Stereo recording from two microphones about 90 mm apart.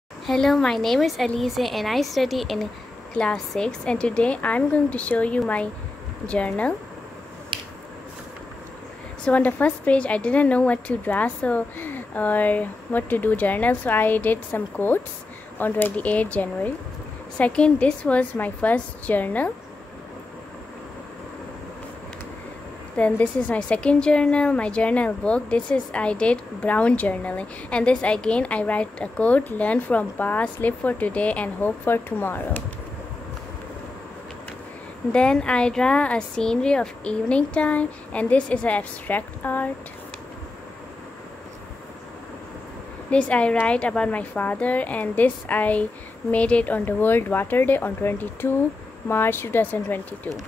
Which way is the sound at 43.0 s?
15° left (ahead or behind).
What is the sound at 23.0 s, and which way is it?
A woman's voice, 15° left (ahead or behind).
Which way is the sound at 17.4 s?
15° left (ahead or behind).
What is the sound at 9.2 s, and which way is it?
A woman's voice, 15° left (ahead or behind).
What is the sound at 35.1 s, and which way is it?
Speech, 10° left (ahead or behind).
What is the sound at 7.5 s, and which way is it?
Squish, 65° right (ahead or behind).